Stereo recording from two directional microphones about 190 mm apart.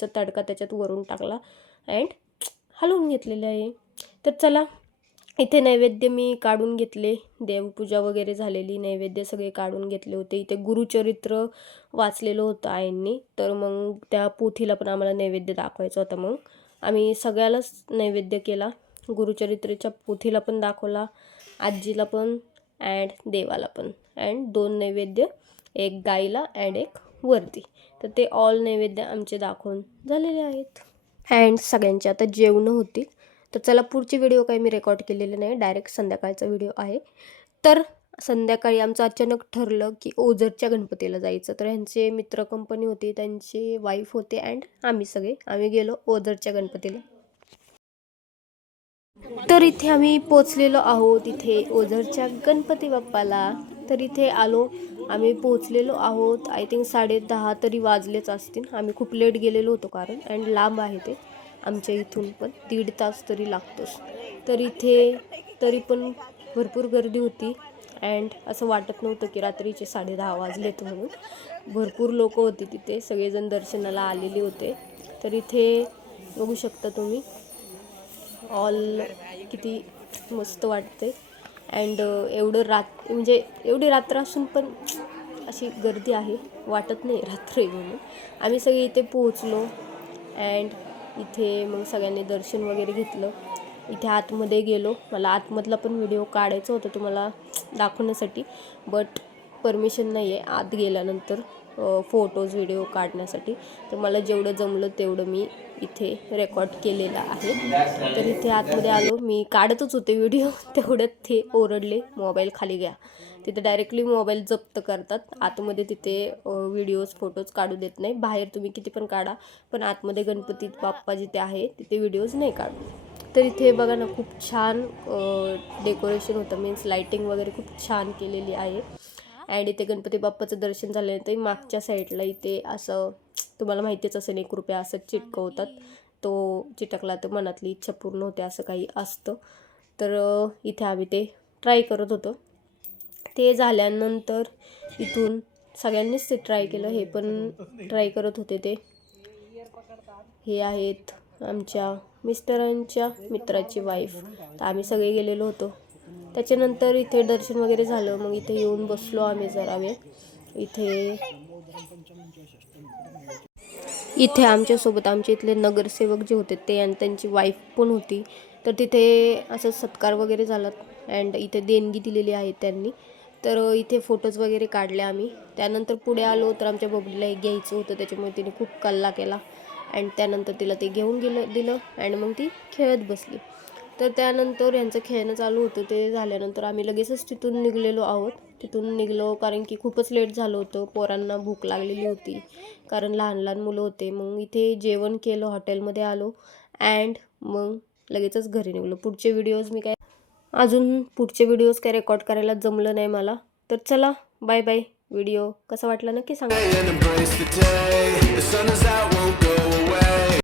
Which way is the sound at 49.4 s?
50° left (ahead or behind).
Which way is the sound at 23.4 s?
30° left (ahead or behind).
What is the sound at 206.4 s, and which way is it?
Music, centre (ahead or behind).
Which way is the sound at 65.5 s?
30° left (ahead or behind).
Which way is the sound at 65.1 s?
20° left (ahead or behind).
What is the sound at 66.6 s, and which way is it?
A woman's voice, 35° left (ahead or behind).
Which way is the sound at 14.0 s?
35° left (ahead or behind).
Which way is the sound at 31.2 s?
45° left (ahead or behind).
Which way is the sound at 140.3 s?
30° left (ahead or behind).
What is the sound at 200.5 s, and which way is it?
Speech, 40° left (ahead or behind).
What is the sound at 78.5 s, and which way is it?
A woman's voice, 30° left (ahead or behind).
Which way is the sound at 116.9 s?
30° left (ahead or behind).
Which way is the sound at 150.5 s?
25° left (ahead or behind).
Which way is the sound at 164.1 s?
45° left (ahead or behind).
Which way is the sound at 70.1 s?
35° left (ahead or behind).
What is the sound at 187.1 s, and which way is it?
Speech, 35° left (ahead or behind).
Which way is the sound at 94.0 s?
30° left (ahead or behind).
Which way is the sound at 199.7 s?
25° left (ahead or behind).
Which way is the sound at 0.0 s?
25° left (ahead or behind).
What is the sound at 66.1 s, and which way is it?
Speech, 20° left (ahead or behind).